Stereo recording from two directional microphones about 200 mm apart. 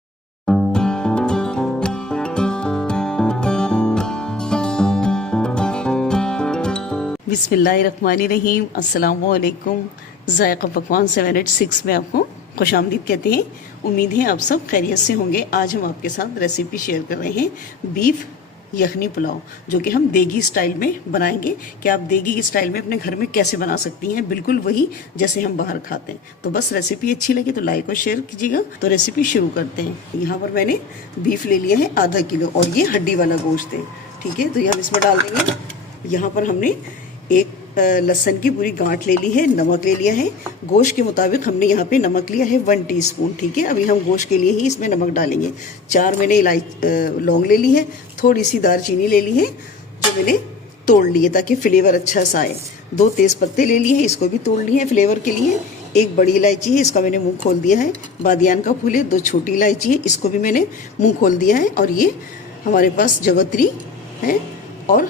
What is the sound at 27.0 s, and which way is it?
A woman's voice, 40° left (ahead or behind).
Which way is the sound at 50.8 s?
40° left (ahead or behind).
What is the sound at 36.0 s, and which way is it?
A woman's voice, 40° left (ahead or behind).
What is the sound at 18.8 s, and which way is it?
A woman's voice, 45° left (ahead or behind).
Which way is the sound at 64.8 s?
40° left (ahead or behind).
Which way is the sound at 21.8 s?
45° left (ahead or behind).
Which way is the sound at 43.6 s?
40° left (ahead or behind).